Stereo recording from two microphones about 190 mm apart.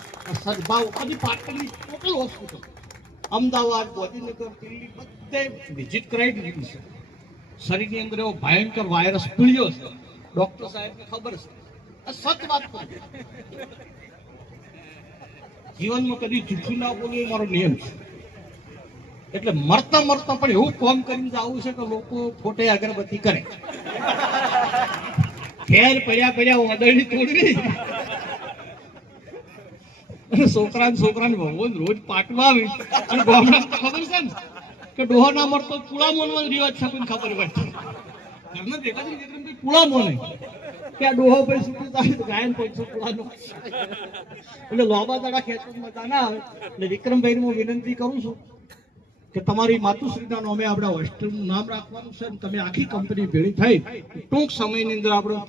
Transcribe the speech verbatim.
સદભાવ અને પાટણની ટોટલ હોસ્પિટલ અમદાવાદ ગાંધીનગર દિલ્હી બધે વિઝિટ કરાવી દીધી છે. શરીરની અંદર એવો ભયંકર વાયરસ પીળ્યો છે. ડોક્ટર સાહેબને ખબર છે. સત વાત કરું, જીવનમાં કદી જૂઠું ના બોલવું મારો નિયમ છે. એટલે મરતા મરતા પણ એવું કામ કરીને જવું છે કે લોકો ફોટે અગરબત્તી કરે, ઘેર પડ્યા પડ્યા વાદળની તોડવી, છોકરા છોકરાને ભગવાન રોજ પાટવા આવી. અને ગામડા ખબર છે ને કે ડોહો ના મળતો પુળા મોનવાનો રિવાજ છે, કોઈને ખબર પડતી ઘરના દેખાતી પુળા મોને કે આ ડોહો ભાઈ શું થાય ગાયન પૈસો પુળાનો. એટલે લોબા દાડા ખેંચવા મજા ના આવે. એટલે વિક્રમભાઈ હું વિનંતી કરું છું કે તમારી માતુશ્રીના નામે આપણે હોસ્ટેલનું નામ રાખવાનું છે. તમે આખી કંપની ભેળી થઈ ટૂંક સમયની અંદર આપણે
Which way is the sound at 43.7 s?
45° right (ahead or behind).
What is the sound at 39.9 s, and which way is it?
A man's voice, 20° left (ahead or behind).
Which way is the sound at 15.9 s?
15° left (ahead or behind).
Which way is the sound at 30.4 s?
40° left (ahead or behind).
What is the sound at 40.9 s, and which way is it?
A man's voice, 30° left (ahead or behind).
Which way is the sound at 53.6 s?
5° right (ahead or behind).